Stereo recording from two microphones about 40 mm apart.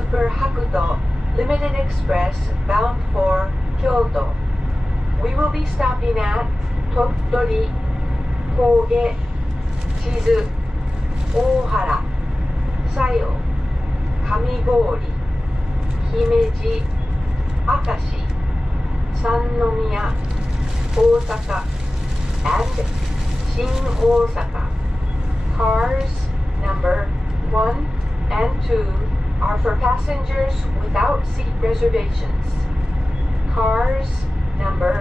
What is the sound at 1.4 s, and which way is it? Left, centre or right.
Speech, centre.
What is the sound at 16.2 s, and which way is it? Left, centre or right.
Speech, centre.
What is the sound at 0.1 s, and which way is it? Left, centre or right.
Vehicle, centre.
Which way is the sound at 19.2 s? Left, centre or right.
Centre.